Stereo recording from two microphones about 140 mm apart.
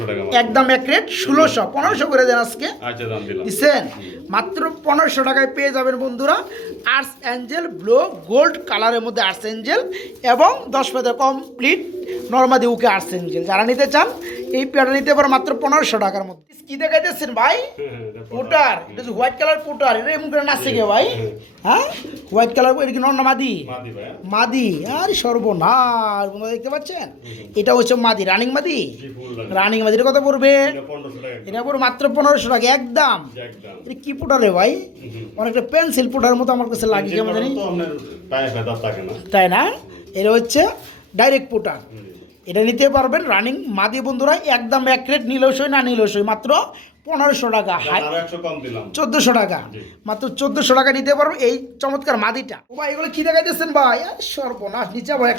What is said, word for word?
একদম এক রেট ষোলোশো পনেরোশো করে দেন আজকে দিচ্ছেন মাত্র পনেরোশো টাকায় পেয়ে যাবেন বন্ধুরা আর্টস অ্যাঞ্জেল ব্লু গোল্ড কালারের মধ্যে আর্টস অ্যাঞ্জেল এবং দশ পাতা কমপ্লিট নর্মাদি উকে আর্টস অ্যাঞ্জেল যারা নিতে চান এই পেয়ারটা নিতে পারো মাত্র পনেরোশো টাকার মধ্যে কি দেখাইতেছেন ভাই পুটার এটা হোয়াইট কালার পুটার এটা এমন করে নাচছে কে ভাই হ্যাঁ হোয়াইট কালার এটা কি নর্মাদি মাদি আর সর্বনাশ বন্ধুরা দেখতে পাচ্ছেন এটা হচ্ছে মাদি রানিং মাদি রানিং মাদি এটা কত পড়বে এটা পড়বে মাত্র পনেরোশো টাকা একদম এটা কি পুটার রে ভাই অনেকটা পেন্সিল পুটার মতো আমার কাছে লাগে কেমন জানি তাই না এটা হচ্ছে ডাইরেক্ট পুটার এটা নিতে পারবেন রানিং মাদি বন্ধুরা একদম এক রেট নিলসই না নিলসই মাত্র পনেরোশো টাকা চোদ্দোশো টাকা মাত্র চোদ্দোশো টাকা নিতে পারবেন এই চমৎকার মাদিটা ও ভাই এগুলো কি দেখাইতেছেন ভাই সর্বনাশ নিচে ভাই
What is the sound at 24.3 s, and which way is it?
Speech, 65° left (ahead or behind).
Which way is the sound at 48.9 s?
55° left (ahead or behind).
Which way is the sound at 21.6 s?
60° left (ahead or behind).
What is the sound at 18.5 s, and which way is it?
A man's voice, 25° left (ahead or behind).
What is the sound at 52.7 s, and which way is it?
A woman's voice, 35° right (ahead or behind).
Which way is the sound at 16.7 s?
25° left (ahead or behind).